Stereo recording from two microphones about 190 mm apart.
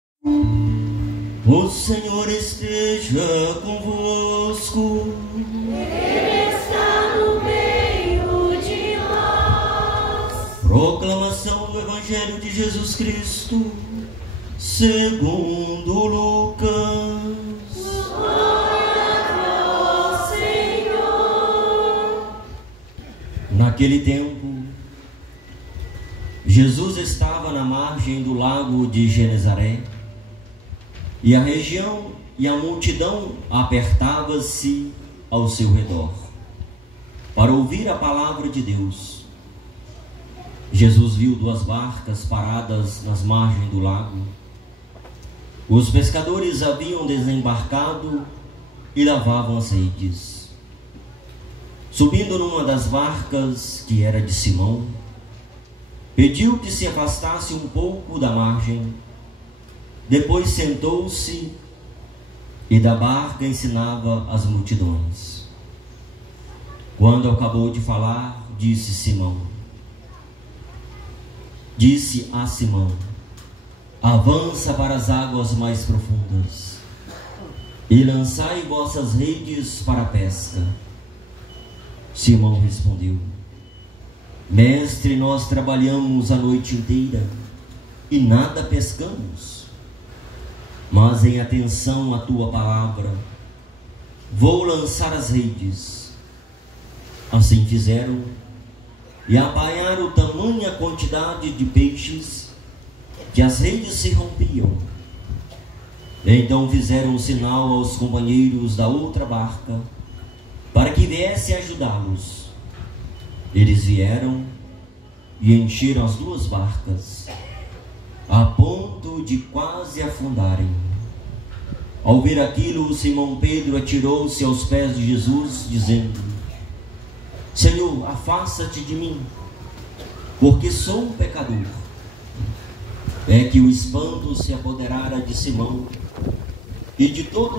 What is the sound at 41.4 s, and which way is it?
A man's voice, 45° right (ahead or behind).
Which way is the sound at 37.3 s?
45° right (ahead or behind).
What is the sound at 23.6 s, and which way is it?
A man's voice, 45° right (ahead or behind).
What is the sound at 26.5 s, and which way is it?
A man's voice, 45° right (ahead or behind).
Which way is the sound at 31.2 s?
45° right (ahead or behind).